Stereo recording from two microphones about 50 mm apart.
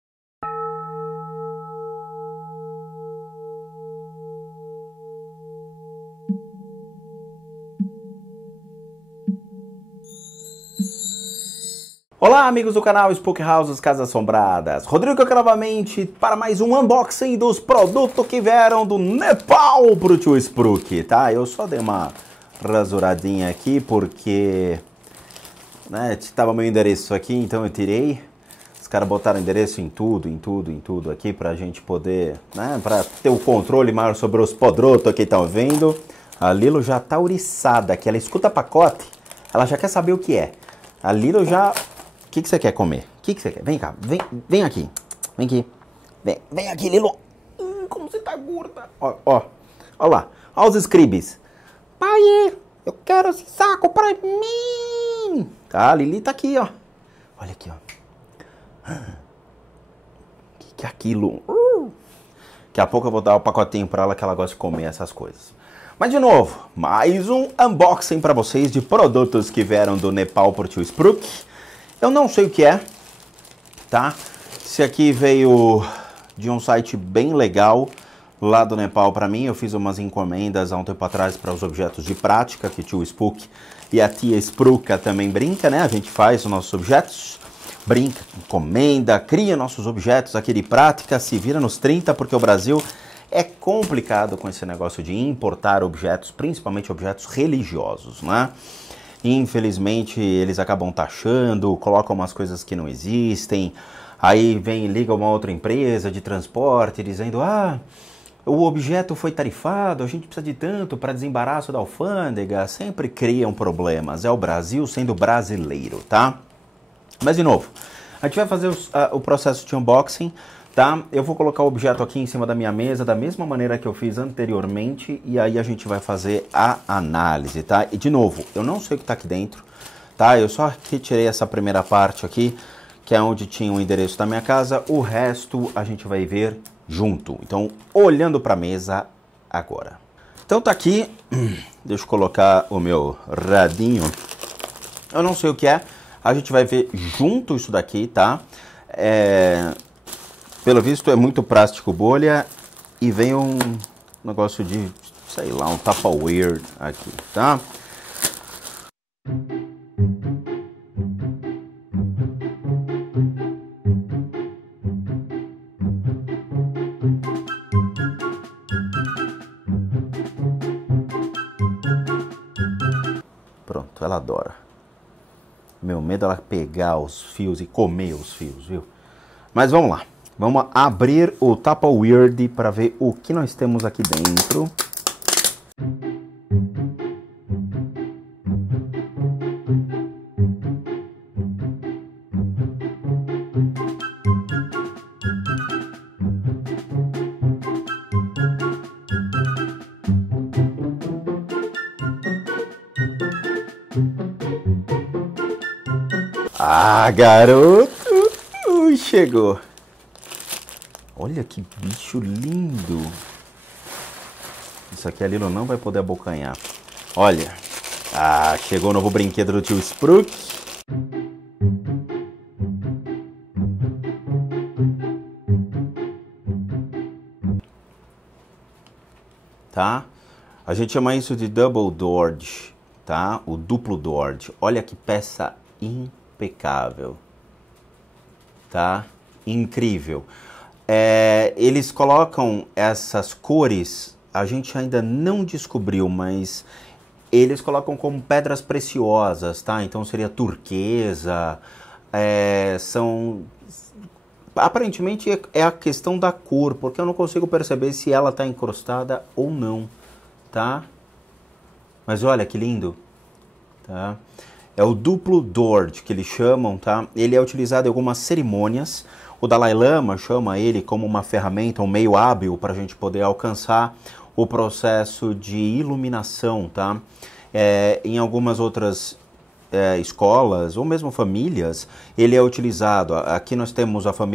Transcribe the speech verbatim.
Olá amigos do canal Spook Houses Casas Assombradas, Rodrigo aqui novamente para mais um unboxing dos produtos que vieram do Nepal pro Tio Spook, tá? Eu só dei uma rasuradinha aqui porque, né, tava meu endereço aqui, então eu tirei. Os caras botaram endereço em tudo, em tudo, em tudo aqui pra gente poder, né, pra ter o controle maior sobre os produtos que estão vendo. A Lilo já tá ouriçada aqui, ela escuta pacote, ela já quer saber o que é. A Lilo já... O que, que você quer comer? O que, que você quer? Vem cá, vem, vem aqui. Vem aqui. Vem, vem aqui, Lilo. Hum, como você tá gorda. Ó, ó. Ó lá. Ó os scribes. Pai, eu quero esse saco pra mim. Tá, a Lili tá aqui, ó. Olha aqui, ó. O que, que é aquilo? Uh. Daqui a pouco eu vou dar o pacotinho pra ela que ela gosta de comer essas coisas. Mas de novo, mais um unboxing pra vocês de produtos que vieram do Nepal pro Tio Spook. Eu não sei o que é, tá? Esse aqui veio de um site bem legal lá do Nepal para mim. Eu fiz umas encomendas há um tempo atrás para os objetos de prática que o Tio Spook e a tia Spruka também brinca, né? A gente faz os nossos objetos, brinca, encomenda, cria nossos objetos aqui de prática, se vira nos trinta, porque o Brasil é complicado com esse negócio de importar objetos, principalmente objetos religiosos, né? Infelizmente, eles acabam taxando, colocam umas coisas que não existem, aí vem, liga uma outra empresa de transporte dizendo, ah, o objeto foi tarifado, a gente precisa de tanto para desembaraço da alfândega, sempre criam problemas, é o Brasil sendo brasileiro, tá? Mas de novo, a gente vai fazer os, uh, o processo de unboxing, tá? Eu vou colocar o objeto aqui em cima da minha mesa da mesma maneira que eu fiz anteriormente e aí a gente vai fazer a análise, tá? E de novo, eu não sei o que tá aqui dentro, tá? Eu só retirei essa primeira parte aqui, que é onde tinha o endereço da minha casa, o resto a gente vai ver junto. Então, olhando pra mesa agora. Então tá aqui, deixa eu colocar o meu radinho. Eu não sei o que é, a gente vai ver junto isso daqui, tá? É... Pelo visto é muito plástico bolha e vem um negócio de, sei lá, um Tupperware aqui, tá? Pronto, ela adora. Meu medo é ela pegar os fios e comer os fios, viu? Mas vamos lá. Vamos abrir o Tupperware para ver o que nós temos aqui dentro. Ah, garoto! Ui, chegou! Olha que bicho lindo. Isso aqui a Lilo não vai poder abocanhar. Olha. Ah, chegou o novo brinquedo do Tio Spook. Tá? A gente chama isso de Double Dodge, tá? O duplo Dodge. Olha que peça impecável. Tá? Incrível. É, eles colocam essas cores, a gente ainda não descobriu, mas eles colocam como pedras preciosas, tá? Então seria turquesa, é, são... Aparentemente é a questão da cor, porque eu não consigo perceber se ela está encrustada ou não, tá? Mas olha que lindo, tá? É o duplo Dodge que eles chamam, tá? Ele é utilizado em algumas cerimônias. O Dalai Lama chama ele como uma ferramenta, um meio hábil para a gente poder alcançar o processo de iluminação, tá? É, em algumas outras é, escolas, ou mesmo famílias, ele é utilizado. Aqui nós temos a família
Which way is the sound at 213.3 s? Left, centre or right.
Right.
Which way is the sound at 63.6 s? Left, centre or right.
Centre.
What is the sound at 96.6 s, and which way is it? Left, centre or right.
Speech, centre.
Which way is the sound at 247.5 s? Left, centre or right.
Centre.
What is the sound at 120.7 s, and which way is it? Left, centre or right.
Speech, centre.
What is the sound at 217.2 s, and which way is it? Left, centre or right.
Speech, centre.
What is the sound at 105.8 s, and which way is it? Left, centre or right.
Speech, centre.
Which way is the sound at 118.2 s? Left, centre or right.
Centre.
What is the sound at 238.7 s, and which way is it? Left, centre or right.
Speech, centre.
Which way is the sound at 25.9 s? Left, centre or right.
Centre.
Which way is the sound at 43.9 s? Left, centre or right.
Centre.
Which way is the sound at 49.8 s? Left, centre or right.
Centre.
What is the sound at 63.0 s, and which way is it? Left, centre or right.
Speech, centre.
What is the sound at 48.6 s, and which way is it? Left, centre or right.
Speech, centre.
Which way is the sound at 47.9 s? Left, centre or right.
Centre.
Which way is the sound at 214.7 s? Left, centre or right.
Right.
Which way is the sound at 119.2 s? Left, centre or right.
Centre.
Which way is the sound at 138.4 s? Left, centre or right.
Centre.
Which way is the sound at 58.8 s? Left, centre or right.
Centre.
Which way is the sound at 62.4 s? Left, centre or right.
Centre.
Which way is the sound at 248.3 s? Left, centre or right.
Centre.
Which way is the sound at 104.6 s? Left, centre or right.
Right.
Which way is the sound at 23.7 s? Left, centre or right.
Centre.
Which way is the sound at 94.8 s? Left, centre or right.
Centre.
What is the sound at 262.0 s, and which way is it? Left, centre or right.
Speech, left.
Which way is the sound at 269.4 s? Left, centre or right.
Centre.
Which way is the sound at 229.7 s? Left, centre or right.
Centre.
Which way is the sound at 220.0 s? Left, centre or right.
Centre.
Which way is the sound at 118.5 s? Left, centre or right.
Centre.